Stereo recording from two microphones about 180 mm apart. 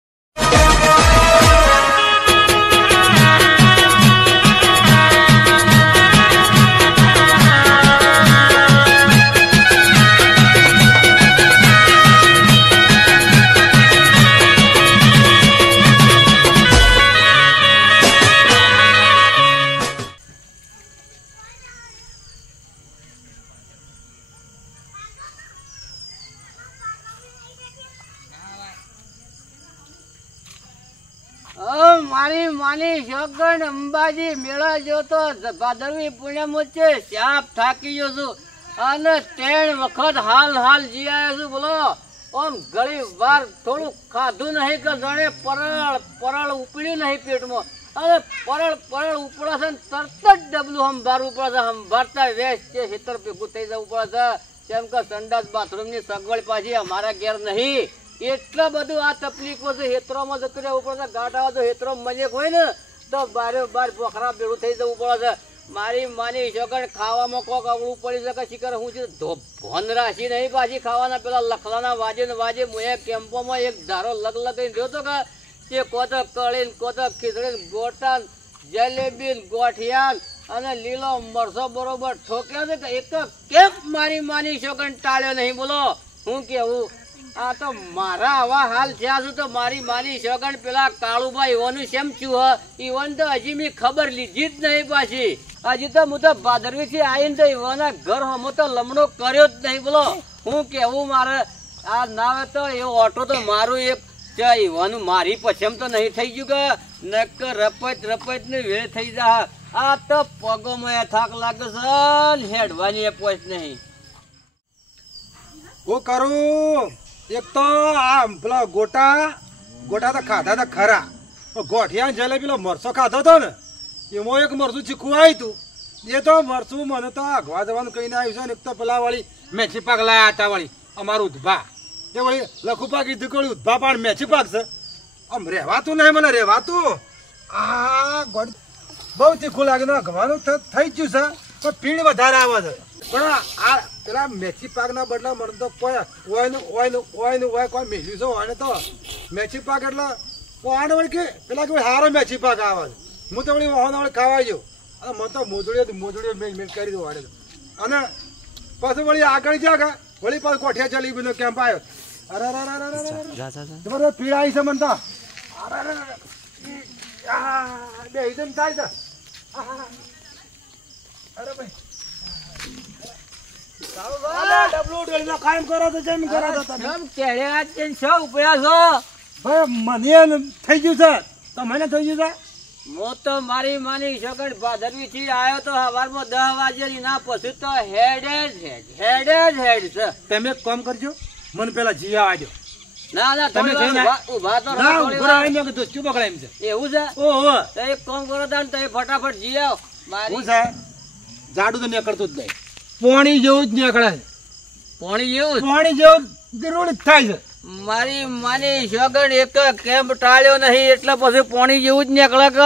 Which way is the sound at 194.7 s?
10° right (ahead or behind).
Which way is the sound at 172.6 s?
Centre (ahead or behind).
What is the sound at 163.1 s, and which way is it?
Speech, 10° left (ahead or behind).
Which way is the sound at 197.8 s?
10° left (ahead or behind).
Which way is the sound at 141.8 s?
Centre (ahead or behind).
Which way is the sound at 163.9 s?
10° right (ahead or behind).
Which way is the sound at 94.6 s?
5° right (ahead or behind).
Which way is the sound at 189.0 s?
10° left (ahead or behind).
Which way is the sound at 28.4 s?
60° left (ahead or behind).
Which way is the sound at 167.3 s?
15° right (ahead or behind).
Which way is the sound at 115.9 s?
Centre (ahead or behind).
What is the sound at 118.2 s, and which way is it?
Speech, 5° right (ahead or behind).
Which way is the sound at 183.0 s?
10° left (ahead or behind).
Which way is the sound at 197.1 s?
10° right (ahead or behind).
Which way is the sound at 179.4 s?
20° right (ahead or behind).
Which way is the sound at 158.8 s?
5° left (ahead or behind).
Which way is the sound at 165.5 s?
15° right (ahead or behind).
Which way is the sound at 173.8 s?
5° right (ahead or behind).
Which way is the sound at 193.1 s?
15° left (ahead or behind).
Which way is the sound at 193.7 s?
5° right (ahead or behind).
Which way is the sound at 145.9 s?
5° left (ahead or behind).